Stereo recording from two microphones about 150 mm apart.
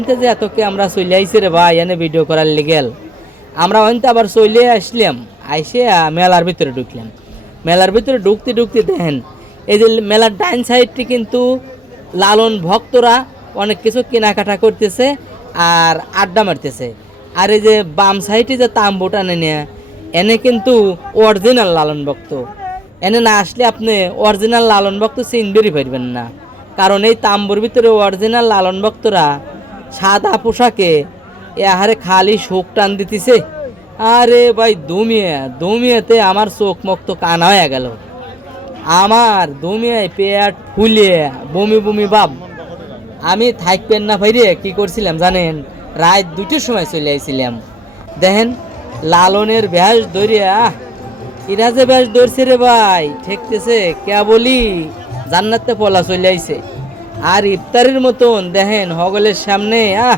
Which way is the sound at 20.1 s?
15° right (ahead or behind).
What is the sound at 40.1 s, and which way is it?
A man's voice, 15° right (ahead or behind).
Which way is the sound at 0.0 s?
10° right (ahead or behind).